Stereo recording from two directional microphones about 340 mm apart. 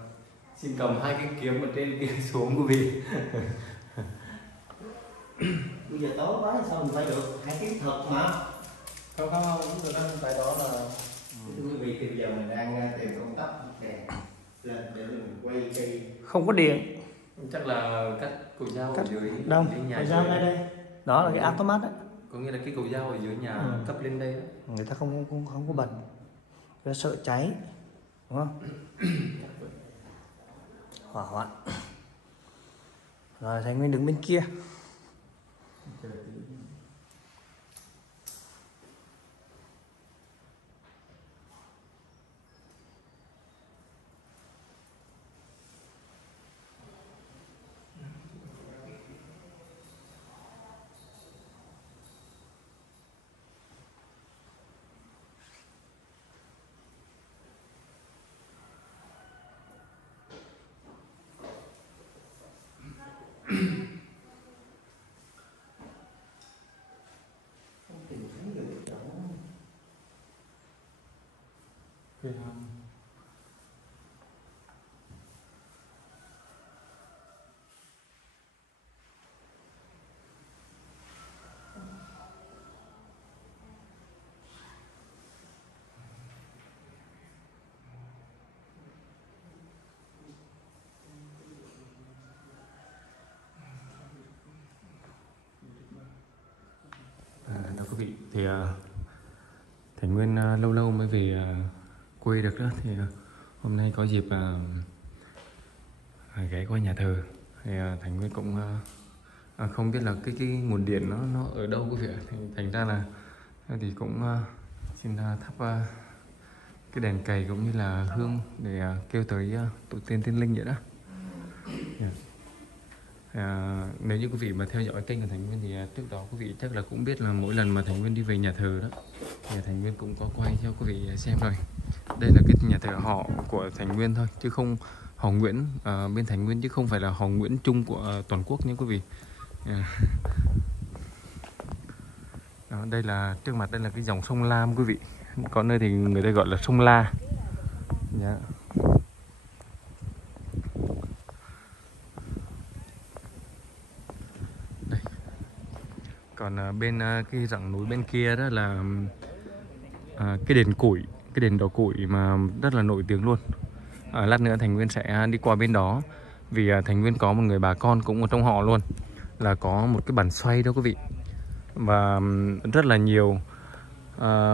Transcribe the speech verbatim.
Xin cầm hai cái kiếm ở trên kia xuống quý vị. Bây giờ tối quá sao mình phải được hai kiếm thật mà. Không không không, cũng được đó, tại đó là ừ. Quý vị thì bây giờ mình đang tìm công tắc đèn lên để mình quay cây. Không có điện. Chắc là cắt cầu dao ở dưới đâu cầu dao ngay đây. Đó là ừ. cái automat đấy. Có nghĩa là cái cầu dao ở dưới nhà ừ. cấp lên đây đó. Người ta không không không có bật. Người ta sợ cháy, đúng không? Hỏa hoạn. Rồi Thành Nguyên đứng bên kia. Okay. Đó quý vị, thì uh, Thành Nguyên uh, lâu lâu mới về uh, quê được đó, thì hôm nay có dịp uh, ghé qua nhà thờ thì uh, Thành Nguyên cũng uh, uh, không biết là cái cái nguồn điện nó nó ở đâu quý vị ạ, thì thành ra là thì cũng uh, xin uh, thắp uh, cái đèn cầy cũng như là hương để uh, kêu tới uh, tổ tiên tiên linh vậy đó. Yeah. À, nếu như quý vị mà theo dõi kênh của Thành Nguyên thì à, trước đó quý vị chắc là cũng biết là mỗi lần mà Thành Nguyên đi về nhà thờ đó thì Thành Nguyên cũng có quay cho quý vị xem rồi. Đây là cái nhà thờ họ của Thành Nguyên thôi, chứ không họ Nguyễn à, bên Thành Nguyên, chứ không phải là họ Nguyễn chung của à, toàn quốc nha quý vị. À. Đó, đây là trước mặt đây là cái dòng sông Lam quý vị, có nơi thì người ta gọi là sông La. Yeah. Còn bên cái rặng núi bên kia đó là à, cái đền củi, cái đền đỏ củi mà rất là nổi tiếng luôn. À, lát nữa Thành Nguyên sẽ đi qua bên đó, vì à, Thành Nguyên có một người bà con cũng ở trong họ luôn, là có một cái bàn xoay đó quý vị, và rất là nhiều à,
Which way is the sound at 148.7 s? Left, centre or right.
Centre.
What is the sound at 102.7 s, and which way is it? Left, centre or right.
Speech, centre.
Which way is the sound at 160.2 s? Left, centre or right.
Centre.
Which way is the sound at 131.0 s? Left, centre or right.
Centre.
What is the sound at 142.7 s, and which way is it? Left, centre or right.
Speech, centre.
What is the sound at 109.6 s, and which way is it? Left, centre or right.
A man's voice, centre.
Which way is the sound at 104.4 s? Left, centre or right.
Centre.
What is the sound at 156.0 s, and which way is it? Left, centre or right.
Speech, centre.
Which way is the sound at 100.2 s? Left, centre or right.
Centre.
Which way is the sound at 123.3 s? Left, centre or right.
Centre.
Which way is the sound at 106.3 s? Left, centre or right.
Centre.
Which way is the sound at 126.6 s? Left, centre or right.
Centre.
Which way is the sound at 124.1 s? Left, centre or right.
Centre.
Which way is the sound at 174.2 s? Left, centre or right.
Right.